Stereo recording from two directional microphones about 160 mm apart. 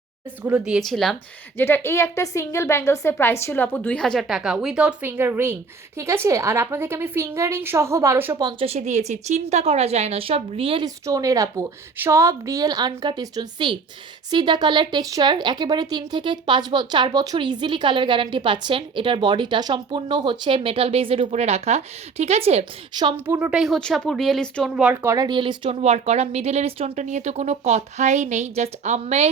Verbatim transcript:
গুলো দিয়েছিলাম, যেটা এই একটা সিঙ্গেল ব্যাঙ্গলসের প্রাইস ছিল আপু দুই হাজার টাকা উইদাউট ফিঙ্গার রিং, ঠিক আছে। আর আপনাদেরকে আমি ফিঙ্গার রিং সহ বারোশো পঞ্চাশে দিয়েছি, চিন্তা করা যায় না, সব রিয়েল স্টোনের আপু, সব real uncut stone. C C the colour texture, একেবারে তিন থেকে পাঁচ চার বছর ইজিলি কালার গ্যারান্টি পাচ্ছেন। এটার বডিটা সম্পূর্ণ হচ্ছে মেটাল বেজের উপরে রাখা, ঠিক আছে, সম্পূর্ণটাই হচ্ছে আপু রিয়েল স্টোন ওয়ার্ক করা, রিয়েল স্টোন ওয়ার্ক করা। মিডলের স্টোনটা নিয়ে তো কোনো কথাই নেই, জাস্ট আমেজ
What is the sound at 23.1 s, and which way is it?
Speech, 15° right (ahead or behind).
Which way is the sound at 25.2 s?
30° right (ahead or behind).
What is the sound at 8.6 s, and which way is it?
Speech, 45° right (ahead or behind).